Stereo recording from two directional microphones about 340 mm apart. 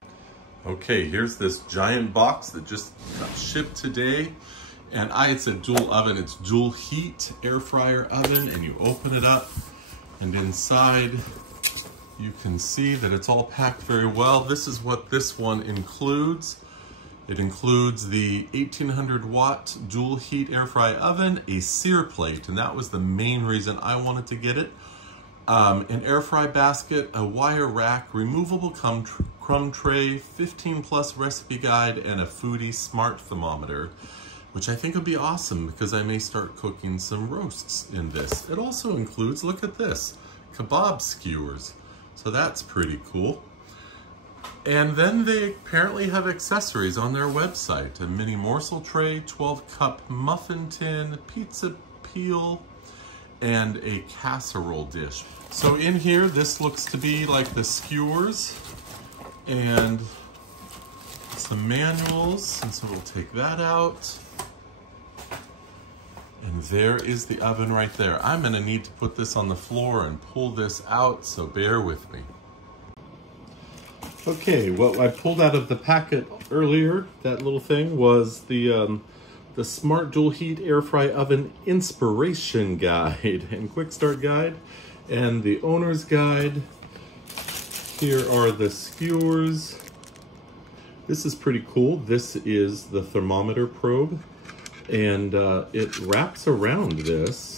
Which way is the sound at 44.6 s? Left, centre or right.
Centre.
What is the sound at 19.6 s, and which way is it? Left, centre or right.
Speech, centre.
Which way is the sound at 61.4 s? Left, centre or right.
Centre.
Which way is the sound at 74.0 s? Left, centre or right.
Centre.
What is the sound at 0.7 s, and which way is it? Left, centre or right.
Speech, centre.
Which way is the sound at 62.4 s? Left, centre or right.
Right.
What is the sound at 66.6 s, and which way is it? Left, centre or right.
Speech, right.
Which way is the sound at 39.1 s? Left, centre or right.
Centre.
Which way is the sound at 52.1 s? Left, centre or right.
Centre.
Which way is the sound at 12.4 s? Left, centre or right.
Right.